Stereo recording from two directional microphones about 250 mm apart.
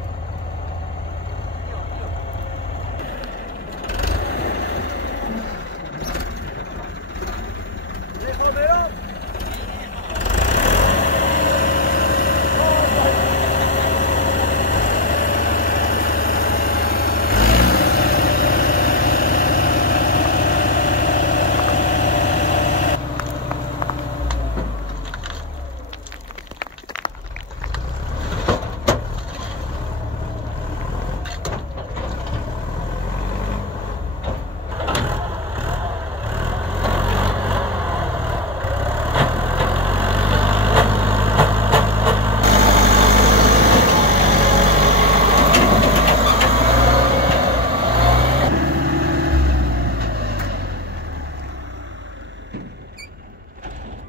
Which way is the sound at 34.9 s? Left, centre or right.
Centre.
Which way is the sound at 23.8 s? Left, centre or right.
Centre.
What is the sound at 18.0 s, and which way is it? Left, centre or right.
Vehicle, left.